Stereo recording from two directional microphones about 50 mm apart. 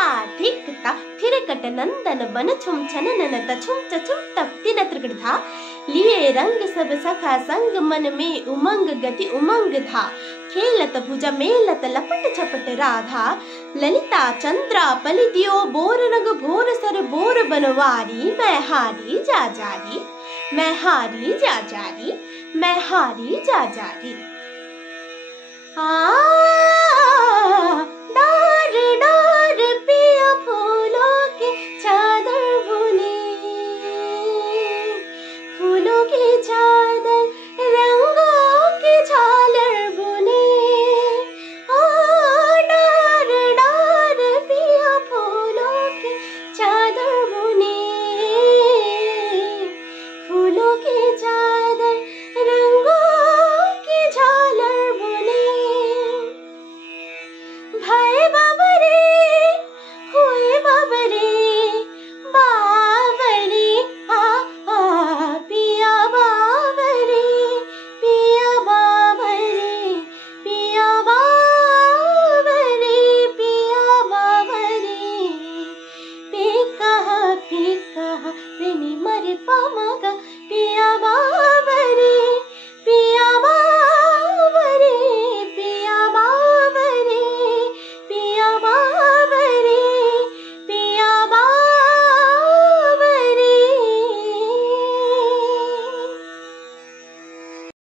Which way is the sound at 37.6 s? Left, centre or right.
Centre.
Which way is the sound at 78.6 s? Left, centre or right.
Left.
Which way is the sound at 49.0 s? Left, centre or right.
Right.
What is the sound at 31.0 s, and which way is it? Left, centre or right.
Music, centre.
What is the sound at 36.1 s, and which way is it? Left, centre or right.
Music, centre.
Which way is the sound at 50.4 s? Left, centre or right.
Centre.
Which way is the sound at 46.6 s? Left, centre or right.
Centre.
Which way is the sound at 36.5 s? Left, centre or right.
Left.